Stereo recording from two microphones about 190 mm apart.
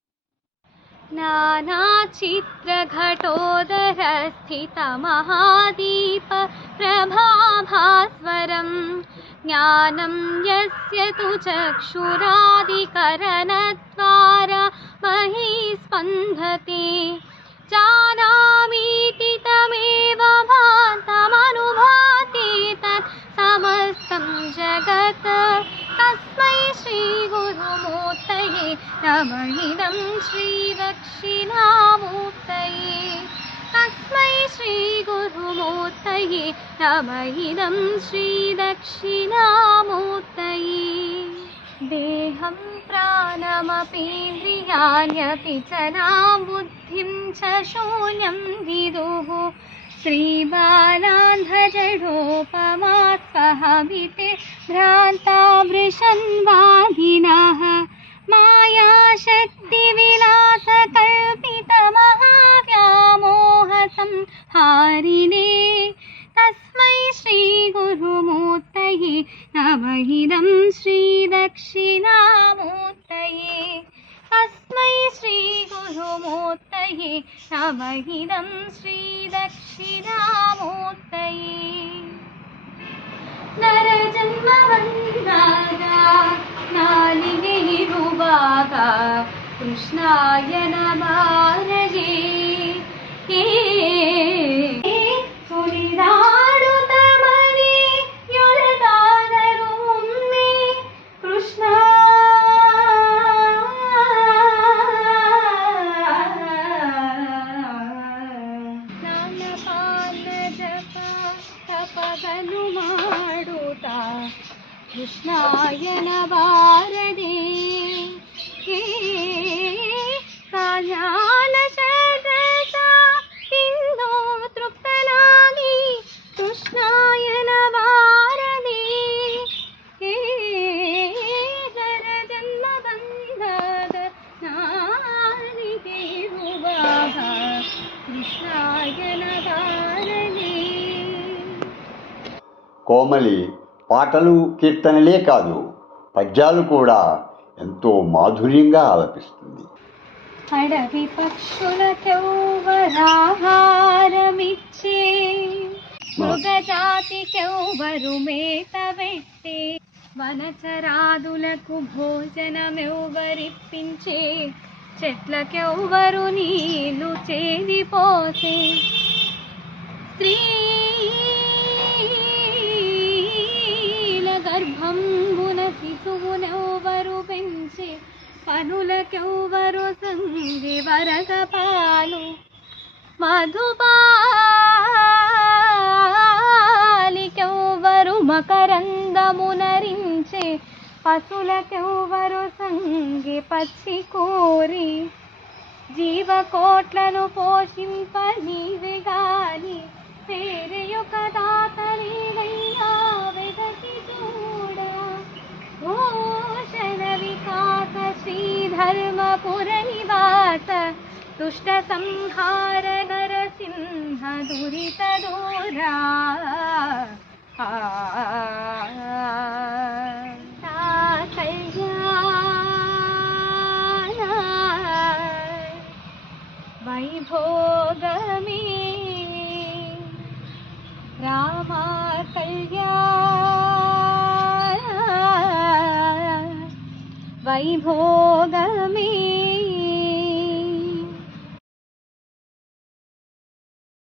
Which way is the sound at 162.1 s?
45° left (ahead or behind).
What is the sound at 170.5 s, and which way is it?
Music, 60° right (ahead or behind).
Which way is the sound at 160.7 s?
50° left (ahead or behind).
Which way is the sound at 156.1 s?
Centre (ahead or behind).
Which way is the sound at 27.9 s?
Centre (ahead or behind).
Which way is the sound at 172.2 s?
50° right (ahead or behind).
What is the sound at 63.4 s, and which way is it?
Female singing, 50° right (ahead or behind).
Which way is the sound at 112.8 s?
30° left (ahead or behind).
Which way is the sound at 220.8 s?
10° right (ahead or behind).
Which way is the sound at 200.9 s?
15° left (ahead or behind).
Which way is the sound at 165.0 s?
5° left (ahead or behind).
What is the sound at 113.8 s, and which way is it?
Child singing, 35° left (ahead or behind).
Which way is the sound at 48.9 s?
25° right (ahead or behind).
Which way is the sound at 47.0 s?
10° right (ahead or behind).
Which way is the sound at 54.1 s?
45° right (ahead or behind).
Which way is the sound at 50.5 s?
45° right (ahead or behind).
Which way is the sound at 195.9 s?
5° left (ahead or behind).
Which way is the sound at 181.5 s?
35° right (ahead or behind).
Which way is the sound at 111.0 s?
35° left (ahead or behind).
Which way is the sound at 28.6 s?
Centre (ahead or behind).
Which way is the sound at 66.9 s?
50° right (ahead or behind).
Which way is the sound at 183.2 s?
5° right (ahead or behind).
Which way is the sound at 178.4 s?
45° right (ahead or behind).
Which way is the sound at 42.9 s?
10° right (ahead or behind).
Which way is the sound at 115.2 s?
30° left (ahead or behind).